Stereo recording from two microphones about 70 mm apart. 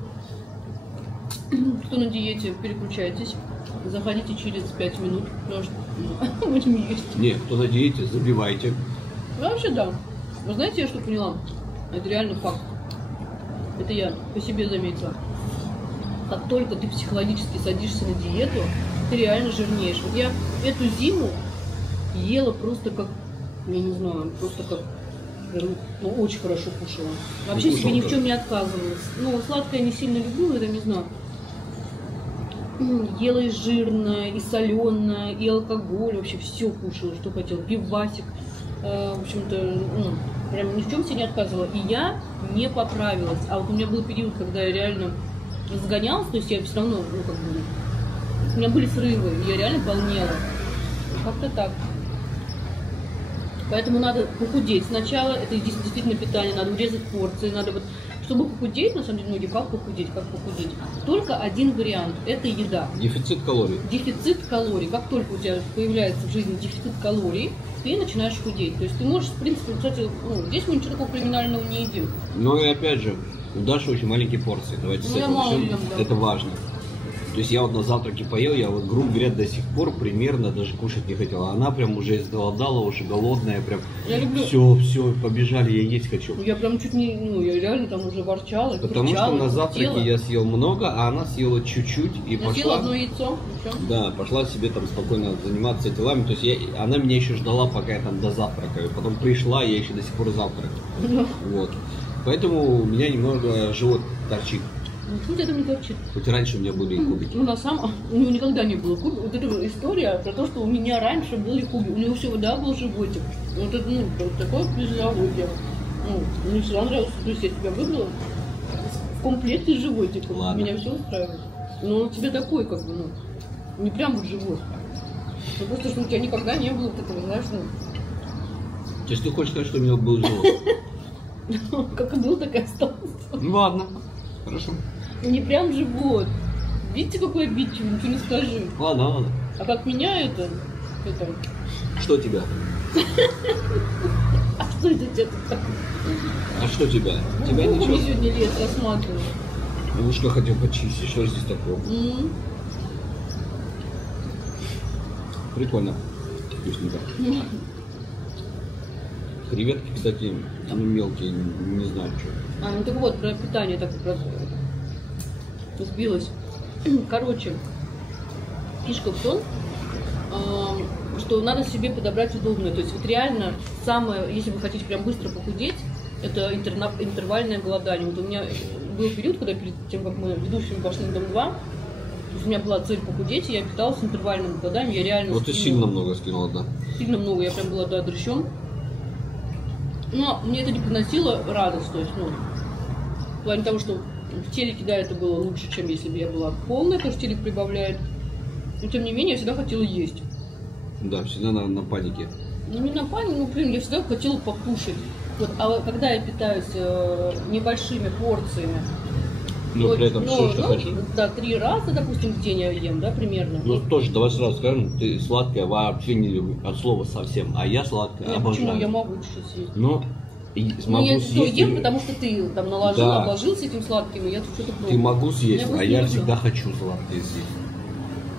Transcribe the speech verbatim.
Кто на диете, переключайтесь. Заходите через пять минут. Может, будем есть. Нет, кто на диете, забивайте. Вообще да. Вы знаете, я что поняла? Это реально факт. Это я по себе заметила. Как только ты психологически садишься на диету, ты реально жирнеешь. Вот я эту зиму ела просто как, я не знаю, просто как, ну, очень хорошо кушала. Вообще себе ни в чем не отказывалась. Ну, сладкое не сильно люблю, это не знаю. Ела и жирное, и соленое, и алкоголь, вообще все кушала, что хотела. Пивасик, э, в общем-то, ну, прям ни в чем себе не отказывала. И я не поправилась. А вот у меня был период, когда я реально разгонялась, то есть я все равно, ну, как бы, у меня были срывы, я реально полнела. Как-то так. Поэтому надо похудеть. Сначала это действительно питание, надо урезать порции, надо вот, чтобы похудеть, на самом деле, многие, как похудеть, как похудеть. Только один вариант – это еда. Дефицит калорий. Дефицит калорий. Как только у тебя появляется в жизни дефицит калорий, ты начинаешь худеть. То есть ты можешь, в принципе, кстати, ну, здесь мы ничего такого криминального не едим. Но и опять же, у Даши очень маленькие порции. Давайте ну, с этого начнем. Ем, да. Это важно. То есть я вот на завтраке поел, я вот, грубо говоря, до сих пор примерно даже кушать не хотела. Она прям уже изголодала, уже голодная, прям я люблю... все, все, побежали, я есть хочу. Я прям чуть не, ну, я реально там уже ворчала, потому кричала, что на завтраке хотела. Я съел много, а она съела чуть-чуть и я пошла... съела одно яйцо. Да, пошла себе там спокойно заниматься делами. То есть я, она меня еще ждала, пока я там дозавтракаю. Потом пришла, я еще до сих пор завтракаю. Вот. Поэтому у меня немного живот торчит. Ну, это не торчит. Хоть раньше у меня были кубики. Ну, на самом у него никогда не было кубиков. Вот эта история про то, что у меня раньше были кубики. У него всего, да, был животик. Вот это, ну, такое физиология. Ну, мне всегда нравилось, то есть я тебя выбрала в комплекте с животиком. Ладно. Меня все устраивает. Но он тебе такой, как бы, ну, не прям вот живот. Ну, просто, что у тебя никогда не было такого, знаешь, ну. То есть ты хочешь сказать, что у меня был живот? Как и был, так и остался. Ну, ладно. Хорошо. Не прям живот. Видите, какой обидчивый, ничего не скажи. Ладно, ладно. А как меня это... это... Что тебя? А что это тебя тут? А что тебя? Тебя ничего? Мне сегодня лес рассматриваю. Ну что хотел почистить, что здесь такого? Прикольно. Вкусненько. Креветки, кстати, ну, мелкие, не знаю, что. А, ну так вот, про питание так как раз сбилось. Короче, фишка в том, что надо себе подобрать удобное. То есть вот реально самое, если вы хотите прям быстро похудеть, это интервальное голодание. Вот у меня был период, когда перед тем, как мы ведущими пошли на дом два, у меня была цель похудеть, и я питалась интервальным голоданием. Я реально вот скинула, ты сильно много скинула, да? Сильно много, я прям была, да, дрыщом. Но мне это не приносило радость, то есть, ну, в плане того, что в телеке, да, это было лучше, чем если бы я была полная, потому что телек прибавляет. Но, тем не менее, я всегда хотела есть. Да, всегда на, на панике. Ну, не на панике, ну, блин, я всегда хотела покушать. Вот, а когда я питаюсь э, небольшими порциями, но то, при этом ну, все, что ну, хочу. Да, три раза, допустим, в день я ем, да, примерно. Ну, тоже, давай сразу скажем, ты сладкое вообще не люблю, от слова совсем, а я сладкое ну, обожаю. Почему? Я могу чуть-чуть съесть. Ну, смогу я съесть. Я ем, потому что ты там наложил, да. обложился этим сладким, и я тут что-то пробую. Ты могу съесть, а я всегда хочу сладкое съесть.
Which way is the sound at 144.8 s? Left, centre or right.
Centre.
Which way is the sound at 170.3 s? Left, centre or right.
Centre.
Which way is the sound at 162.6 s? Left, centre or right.
Centre.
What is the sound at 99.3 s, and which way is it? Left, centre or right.
A man's voice, centre.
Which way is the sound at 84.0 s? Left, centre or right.
Centre.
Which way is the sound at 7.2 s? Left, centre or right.
Centre.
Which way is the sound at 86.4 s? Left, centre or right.
Centre.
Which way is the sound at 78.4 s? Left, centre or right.
Centre.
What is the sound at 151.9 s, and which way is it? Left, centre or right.
A woman's voice, centre.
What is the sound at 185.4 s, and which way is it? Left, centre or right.
A man's voice, centre.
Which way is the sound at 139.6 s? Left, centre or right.
Centre.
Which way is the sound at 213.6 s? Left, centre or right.
Centre.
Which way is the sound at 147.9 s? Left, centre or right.
Centre.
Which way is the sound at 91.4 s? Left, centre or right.
Centre.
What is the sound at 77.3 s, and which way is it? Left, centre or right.
Speech, centre.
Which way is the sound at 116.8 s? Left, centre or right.
Centre.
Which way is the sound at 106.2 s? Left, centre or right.
Centre.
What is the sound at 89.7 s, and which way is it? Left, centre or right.
A man's voice, centre.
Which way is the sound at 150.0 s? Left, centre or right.
Centre.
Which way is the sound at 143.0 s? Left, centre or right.
Centre.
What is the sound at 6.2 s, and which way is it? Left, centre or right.
A woman's voice, centre.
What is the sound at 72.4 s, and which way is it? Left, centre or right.
Speech, centre.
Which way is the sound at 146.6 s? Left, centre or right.
Centre.